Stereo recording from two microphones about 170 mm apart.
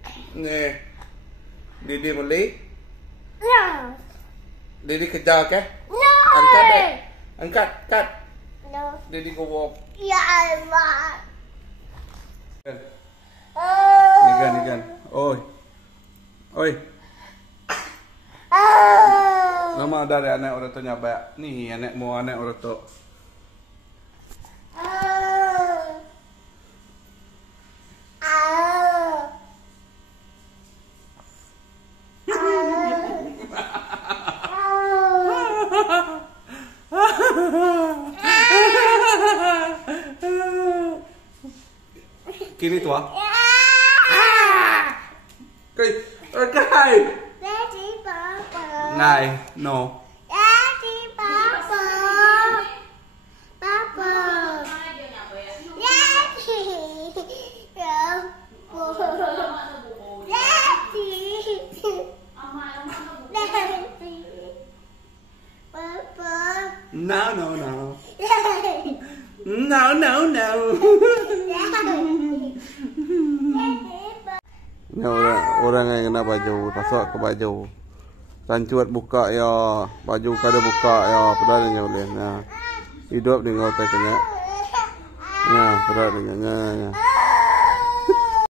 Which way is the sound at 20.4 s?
Centre (ahead or behind).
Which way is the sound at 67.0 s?
5° right (ahead or behind).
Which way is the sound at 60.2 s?
10° right (ahead or behind).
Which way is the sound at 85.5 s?
15° right (ahead or behind).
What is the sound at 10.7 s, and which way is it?
Child singing, 20° right (ahead or behind).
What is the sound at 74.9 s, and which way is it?
Speech, 20° right (ahead or behind).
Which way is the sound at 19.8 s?
25° left (ahead or behind).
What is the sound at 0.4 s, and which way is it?
Speech, 20° left (ahead or behind).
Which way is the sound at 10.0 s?
5° right (ahead or behind).